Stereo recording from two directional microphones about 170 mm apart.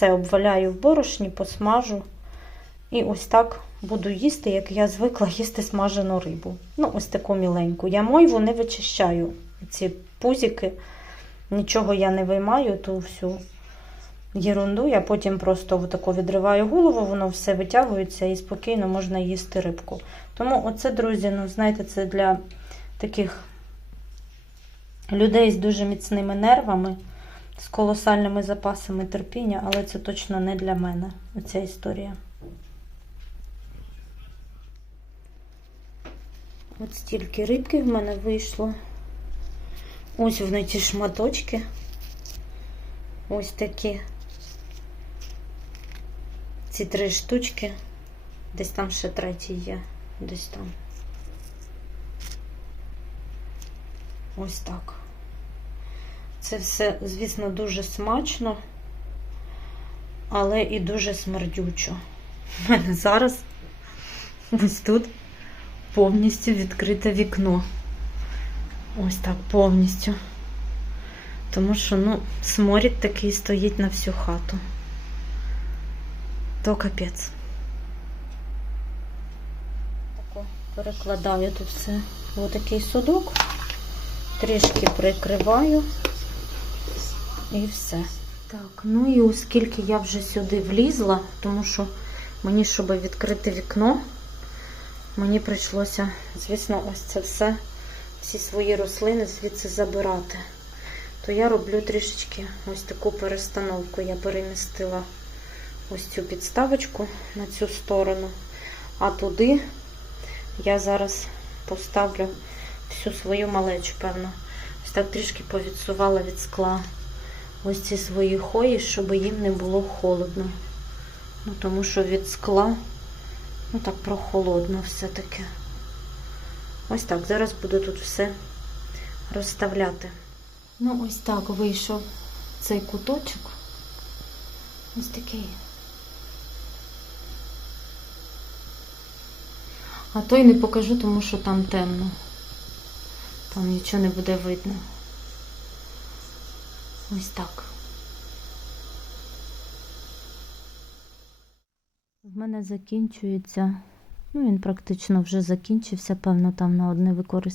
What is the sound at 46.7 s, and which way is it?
Speech, 15° left (ahead or behind).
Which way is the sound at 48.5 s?
15° left (ahead or behind).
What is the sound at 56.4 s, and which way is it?
Speech, 15° left (ahead or behind).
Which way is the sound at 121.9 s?
Centre (ahead or behind).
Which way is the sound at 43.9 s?
15° left (ahead or behind).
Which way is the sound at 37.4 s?
10° left (ahead or behind).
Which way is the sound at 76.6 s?
15° left (ahead or behind).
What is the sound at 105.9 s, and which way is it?
A woman's voice, 10° right (ahead or behind).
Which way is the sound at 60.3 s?
10° left (ahead or behind).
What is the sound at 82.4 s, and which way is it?
Speech, 10° left (ahead or behind).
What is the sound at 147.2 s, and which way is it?
Speech, centre (ahead or behind).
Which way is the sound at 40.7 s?
15° left (ahead or behind).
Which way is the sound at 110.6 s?
5° right (ahead or behind).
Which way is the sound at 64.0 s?
15° left (ahead or behind).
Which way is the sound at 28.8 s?
5° left (ahead or behind).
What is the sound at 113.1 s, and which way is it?
Speech, 5° right (ahead or behind).